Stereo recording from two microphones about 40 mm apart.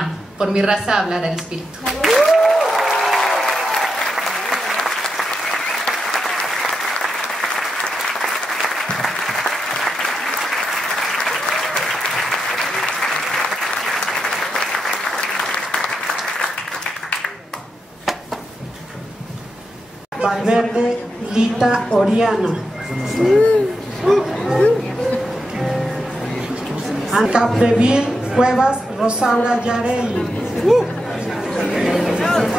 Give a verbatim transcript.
Por mi raza hablará el espíritu. Valverde Lita Oriana. Capdeville Cuevas Rosaura Yarey.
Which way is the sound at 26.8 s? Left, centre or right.
Centre.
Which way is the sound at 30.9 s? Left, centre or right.
Centre.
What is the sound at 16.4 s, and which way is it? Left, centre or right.
Applause, centre.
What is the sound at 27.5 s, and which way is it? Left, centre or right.
A woman's voice, right.